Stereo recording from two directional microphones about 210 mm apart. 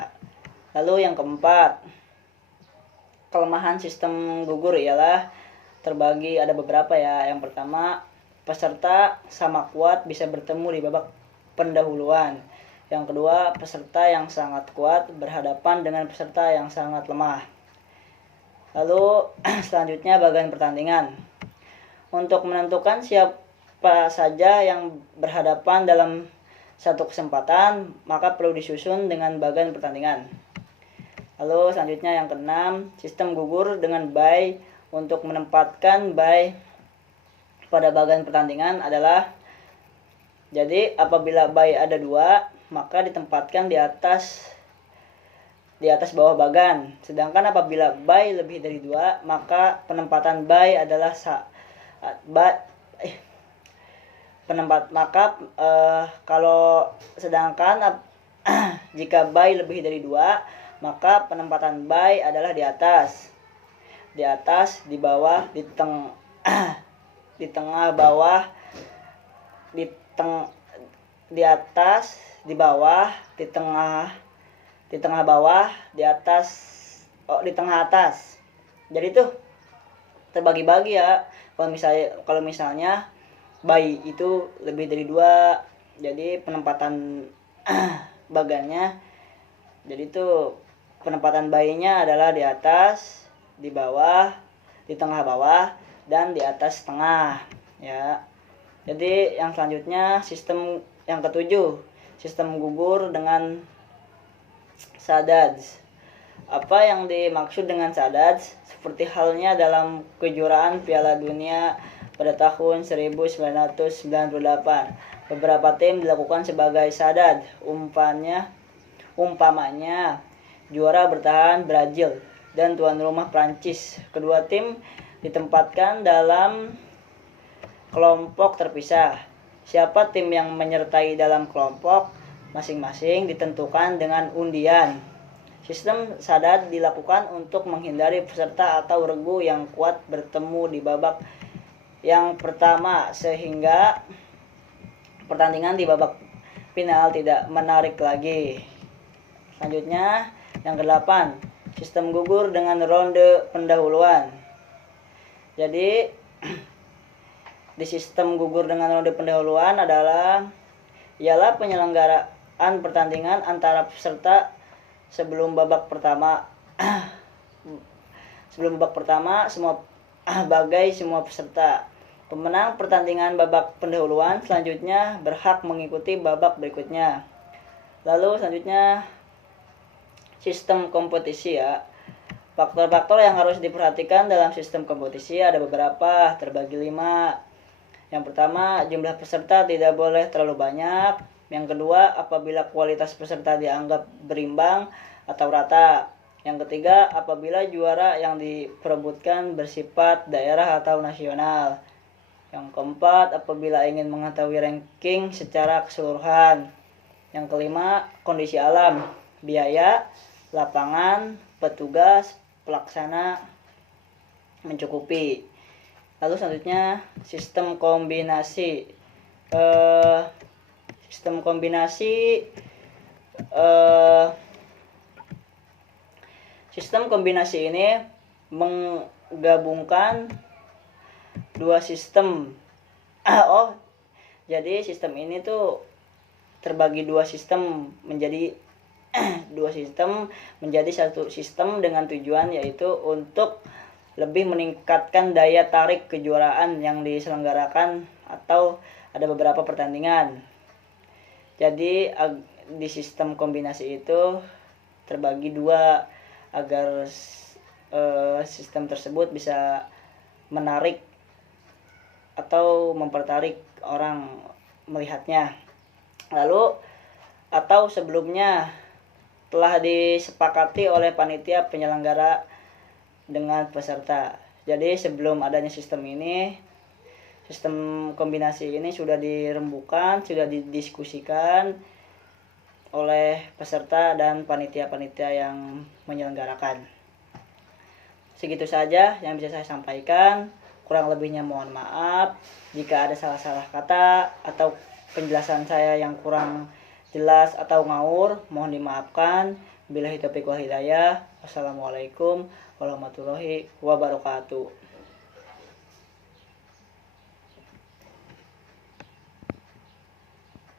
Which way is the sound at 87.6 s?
45° right (ahead or behind).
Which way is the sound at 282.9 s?
45° right (ahead or behind).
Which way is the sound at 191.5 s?
40° right (ahead or behind).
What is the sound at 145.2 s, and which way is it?
Speech, 40° right (ahead or behind).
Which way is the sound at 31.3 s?
45° right (ahead or behind).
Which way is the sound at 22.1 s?
40° right (ahead or behind).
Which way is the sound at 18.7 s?
45° right (ahead or behind).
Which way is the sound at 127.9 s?
45° right (ahead or behind).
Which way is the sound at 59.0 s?
45° right (ahead or behind).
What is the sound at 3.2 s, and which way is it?
Speech, 40° right (ahead or behind).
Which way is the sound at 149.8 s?
45° right (ahead or behind).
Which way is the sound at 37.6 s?
40° right (ahead or behind).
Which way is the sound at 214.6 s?
45° right (ahead or behind).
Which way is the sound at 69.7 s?
40° right (ahead or behind).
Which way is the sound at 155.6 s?
45° right (ahead or behind).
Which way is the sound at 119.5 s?
45° right (ahead or behind).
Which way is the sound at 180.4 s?
45° right (ahead or behind).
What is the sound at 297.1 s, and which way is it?
Speech, 40° right (ahead or behind).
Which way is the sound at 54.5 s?
40° right (ahead or behind).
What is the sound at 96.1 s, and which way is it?
Speech, 40° right (ahead or behind).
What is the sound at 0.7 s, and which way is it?
Speech, 40° right (ahead or behind).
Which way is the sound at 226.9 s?
40° right (ahead or behind).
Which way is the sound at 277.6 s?
40° right (ahead or behind).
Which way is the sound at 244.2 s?
40° right (ahead or behind).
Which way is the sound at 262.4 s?
45° right (ahead or behind).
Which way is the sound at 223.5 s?
45° right (ahead or behind).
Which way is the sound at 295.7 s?
40° right (ahead or behind).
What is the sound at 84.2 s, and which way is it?
Speech, 40° right (ahead or behind).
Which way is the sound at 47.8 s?
40° right (ahead or behind).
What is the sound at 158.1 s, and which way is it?
Speech, 45° right (ahead or behind).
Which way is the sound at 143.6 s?
40° right (ahead or behind).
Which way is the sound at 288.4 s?
40° right (ahead or behind).